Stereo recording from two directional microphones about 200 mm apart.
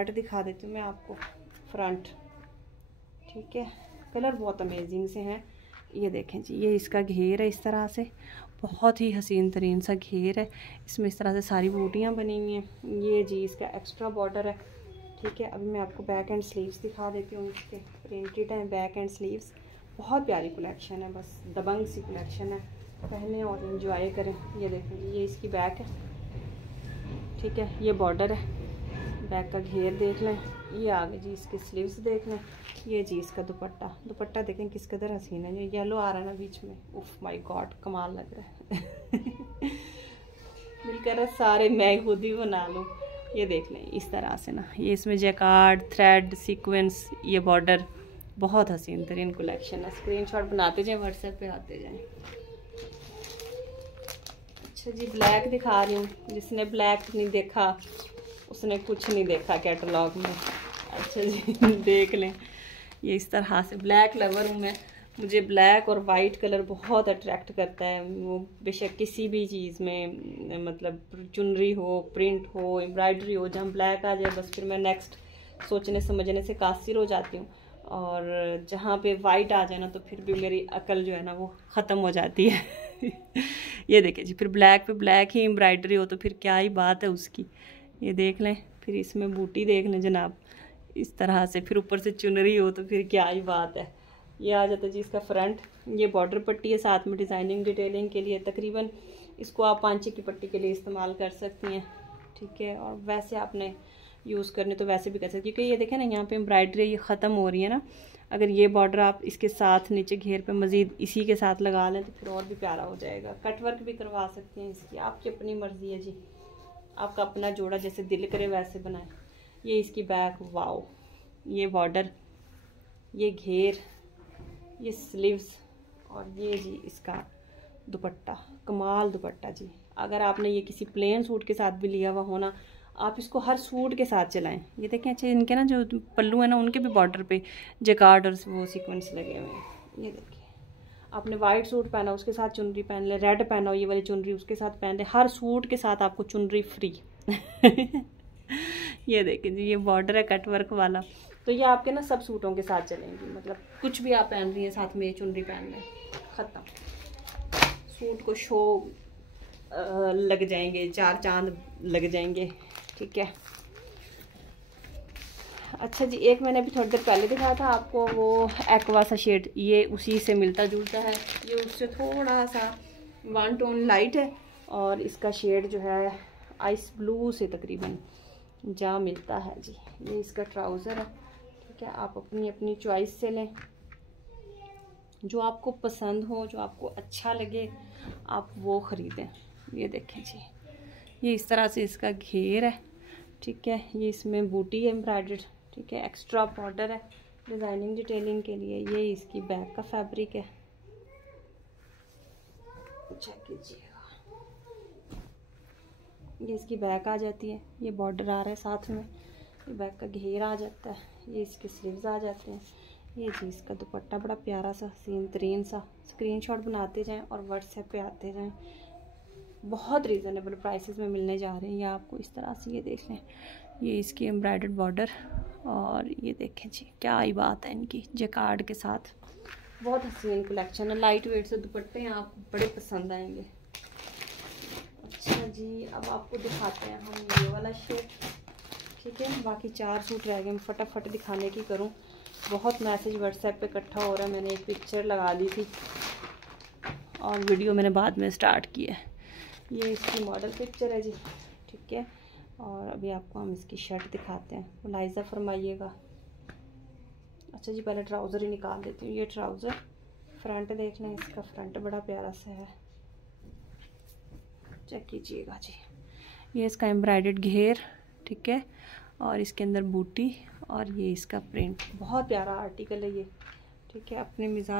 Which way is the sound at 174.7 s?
20° right (ahead or behind).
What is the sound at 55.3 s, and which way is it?
Speech, 35° right (ahead or behind).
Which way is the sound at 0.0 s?
40° right (ahead or behind).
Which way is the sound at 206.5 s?
30° right (ahead or behind).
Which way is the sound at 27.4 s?
25° right (ahead or behind).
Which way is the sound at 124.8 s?
25° right (ahead or behind).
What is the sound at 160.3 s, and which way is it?
A woman's voice, 40° right (ahead or behind).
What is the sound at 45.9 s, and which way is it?
A woman's voice, 45° right (ahead or behind).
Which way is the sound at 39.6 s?
30° right (ahead or behind).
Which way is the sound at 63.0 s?
50° right (ahead or behind).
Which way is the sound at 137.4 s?
45° right (ahead or behind).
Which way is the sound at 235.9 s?
40° right (ahead or behind).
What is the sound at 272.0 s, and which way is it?
Speech, 25° right (ahead or behind).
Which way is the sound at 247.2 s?
35° right (ahead or behind).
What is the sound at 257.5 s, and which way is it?
Speech, 25° right (ahead or behind).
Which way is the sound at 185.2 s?
30° right (ahead or behind).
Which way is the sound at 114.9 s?
30° right (ahead or behind).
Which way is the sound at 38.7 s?
30° right (ahead or behind).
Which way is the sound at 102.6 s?
30° right (ahead or behind).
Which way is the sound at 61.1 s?
30° right (ahead or behind).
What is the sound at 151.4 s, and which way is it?
A woman's voice, 25° right (ahead or behind).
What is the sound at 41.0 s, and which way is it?
A woman's voice, 30° right (ahead or behind).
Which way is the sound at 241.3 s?
15° right (ahead or behind).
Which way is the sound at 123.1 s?
30° right (ahead or behind).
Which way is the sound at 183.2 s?
25° right (ahead or behind).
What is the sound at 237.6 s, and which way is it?
Speech, 35° right (ahead or behind).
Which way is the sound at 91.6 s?
45° right (ahead or behind).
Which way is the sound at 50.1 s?
20° right (ahead or behind).